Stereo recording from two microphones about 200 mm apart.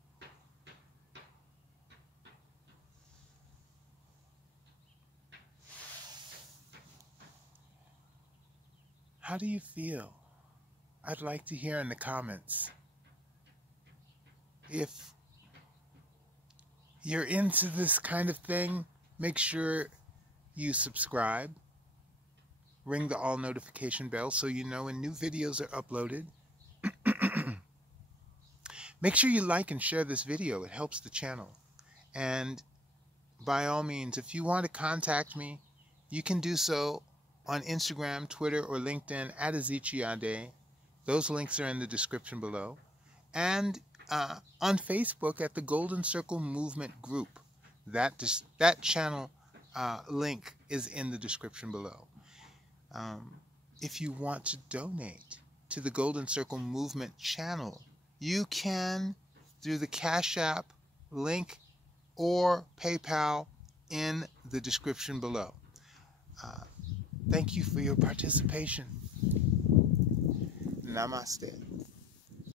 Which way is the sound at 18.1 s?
10° right (ahead or behind).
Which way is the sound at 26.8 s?
10° right (ahead or behind).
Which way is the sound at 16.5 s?
5° right (ahead or behind).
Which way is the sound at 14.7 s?
5° right (ahead or behind).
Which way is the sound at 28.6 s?
5° right (ahead or behind).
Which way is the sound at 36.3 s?
Centre (ahead or behind).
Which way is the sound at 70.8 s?
15° right (ahead or behind).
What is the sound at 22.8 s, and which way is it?
Speech, 5° right (ahead or behind).